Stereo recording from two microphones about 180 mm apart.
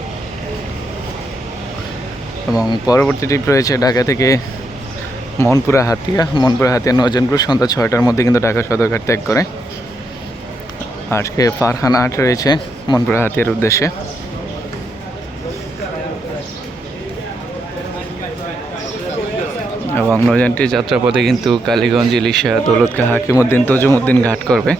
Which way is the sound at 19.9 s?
5° left (ahead or behind).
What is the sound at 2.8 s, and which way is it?
Speech, 20° left (ahead or behind).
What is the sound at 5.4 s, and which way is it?
Speech, 15° left (ahead or behind).